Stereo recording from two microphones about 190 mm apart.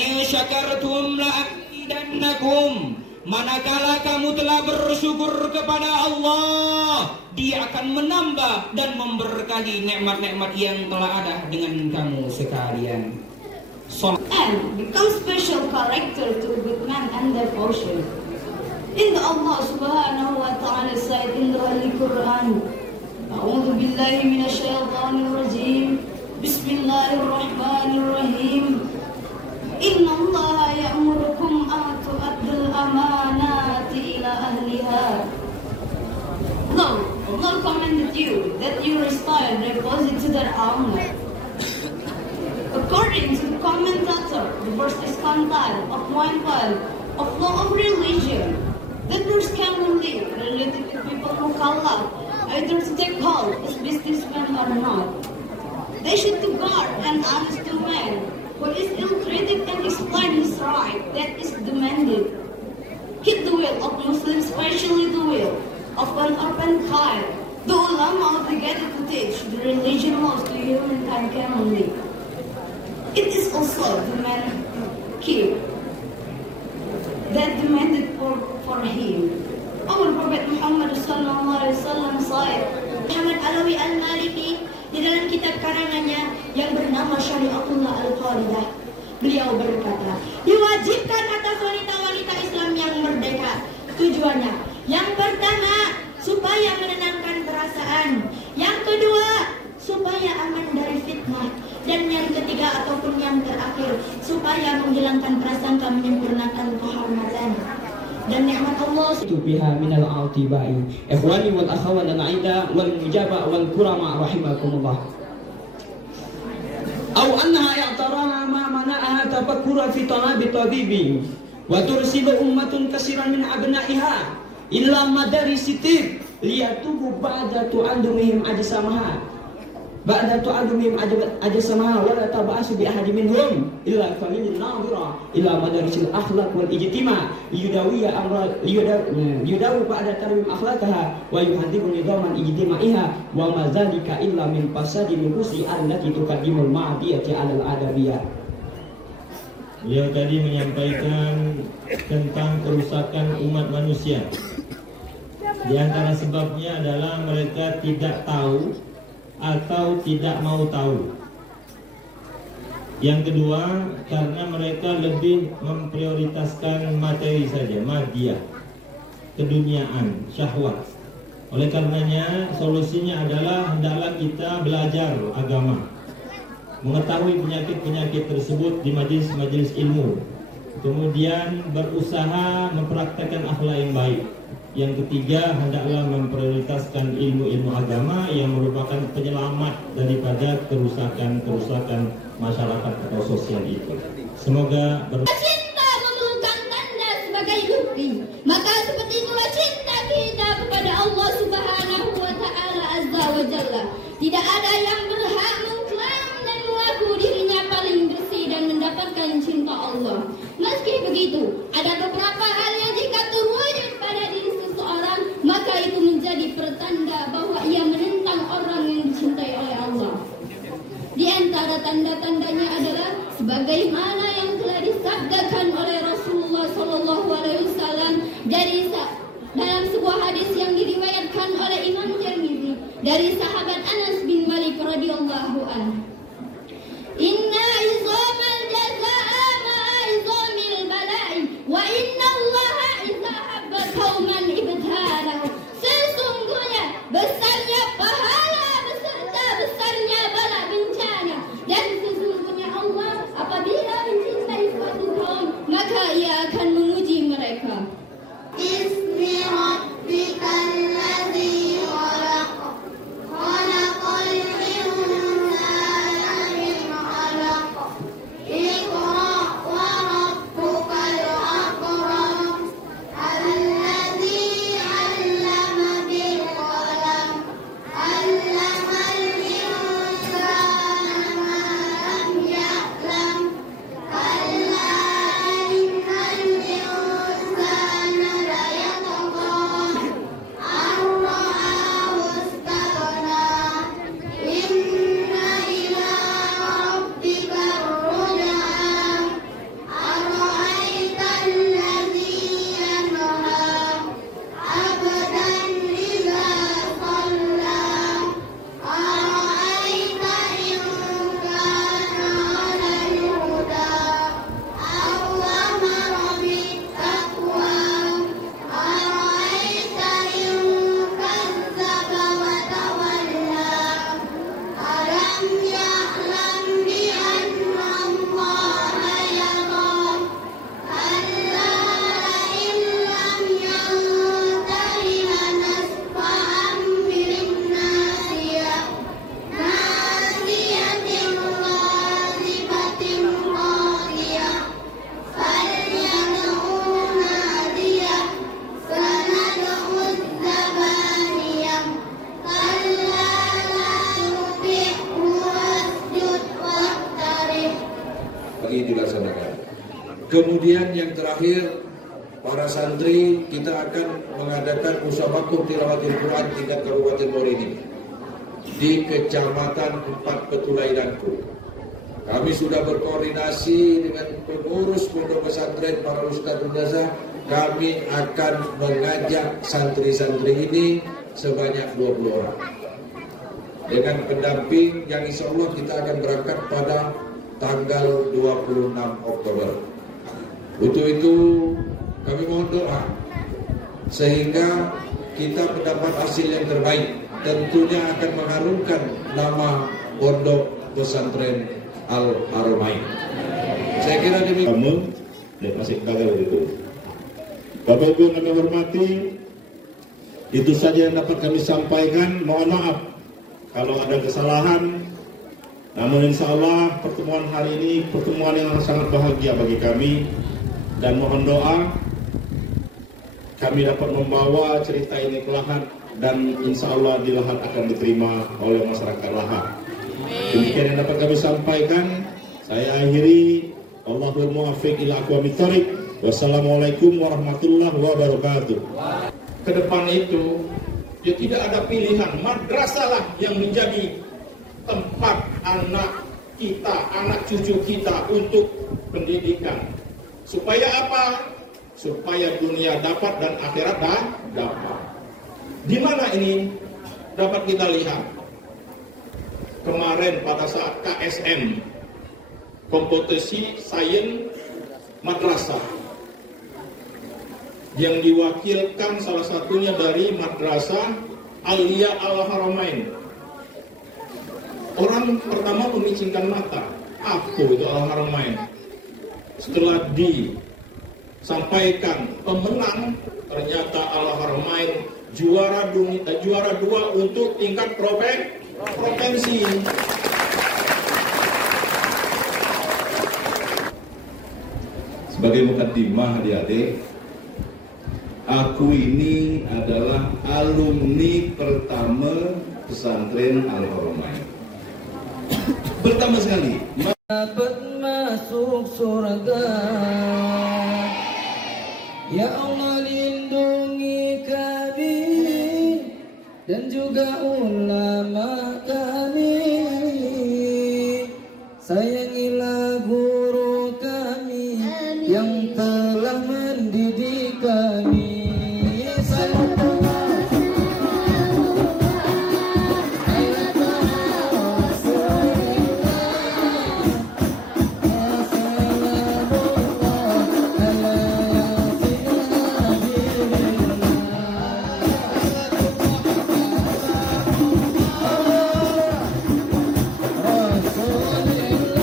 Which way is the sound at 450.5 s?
50° right (ahead or behind).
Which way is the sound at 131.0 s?
35° right (ahead or behind).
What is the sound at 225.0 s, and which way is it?
Music, 35° right (ahead or behind).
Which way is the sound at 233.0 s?
35° right (ahead or behind).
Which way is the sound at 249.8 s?
35° right (ahead or behind).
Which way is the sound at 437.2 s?
50° right (ahead or behind).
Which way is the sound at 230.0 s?
35° right (ahead or behind).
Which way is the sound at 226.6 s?
35° right (ahead or behind).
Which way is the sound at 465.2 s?
50° right (ahead or behind).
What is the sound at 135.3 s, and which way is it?
A man's voice, 35° right (ahead or behind).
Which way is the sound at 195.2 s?
35° right (ahead or behind).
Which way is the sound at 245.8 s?
35° right (ahead or behind).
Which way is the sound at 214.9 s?
35° right (ahead or behind).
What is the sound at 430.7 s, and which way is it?
A man's voice, 50° right (ahead or behind).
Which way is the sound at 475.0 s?
50° right (ahead or behind).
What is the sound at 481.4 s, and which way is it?
A man's voice, 50° right (ahead or behind).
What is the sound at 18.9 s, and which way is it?
Speech, 35° right (ahead or behind).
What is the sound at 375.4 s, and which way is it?
A man's voice, 50° right (ahead or behind).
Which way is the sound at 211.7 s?
35° right (ahead or behind).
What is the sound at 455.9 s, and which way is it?
A man's voice, 50° right (ahead or behind).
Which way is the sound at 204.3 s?
35° right (ahead or behind).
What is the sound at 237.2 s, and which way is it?
Child singing, 35° right (ahead or behind).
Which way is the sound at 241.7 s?
35° right (ahead or behind).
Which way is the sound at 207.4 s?
35° right (ahead or behind).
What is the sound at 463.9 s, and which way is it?
A man's voice, 50° right (ahead or behind).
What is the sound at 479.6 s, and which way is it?
A man's voice, 50° right (ahead or behind).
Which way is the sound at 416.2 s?
45° right (ahead or behind).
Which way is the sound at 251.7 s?
35° right (ahead or behind).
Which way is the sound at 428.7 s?
50° right (ahead or behind).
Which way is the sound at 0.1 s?
35° right (ahead or behind).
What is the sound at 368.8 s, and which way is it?
A man's voice, 50° right (ahead or behind).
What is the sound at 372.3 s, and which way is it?
A man's voice, 50° right (ahead or behind).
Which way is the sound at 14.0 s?
35° right (ahead or behind).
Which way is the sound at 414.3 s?
50° right (ahead or behind).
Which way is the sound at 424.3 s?
50° right (ahead or behind).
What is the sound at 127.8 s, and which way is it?
A man's voice, 35° right (ahead or behind).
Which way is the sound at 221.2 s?
35° right (ahead or behind).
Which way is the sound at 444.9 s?
50° right (ahead or behind).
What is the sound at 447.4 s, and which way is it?
A man's voice, 50° right (ahead or behind).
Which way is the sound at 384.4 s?
50° right (ahead or behind).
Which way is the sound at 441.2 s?
50° right (ahead or behind).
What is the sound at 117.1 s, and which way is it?
A woman's voice, 35° right (ahead or behind).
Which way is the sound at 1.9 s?
35° right (ahead or behind).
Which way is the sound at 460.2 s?
50° right (ahead or behind).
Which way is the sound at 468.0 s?
50° right (ahead or behind).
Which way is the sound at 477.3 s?
50° right (ahead or behind).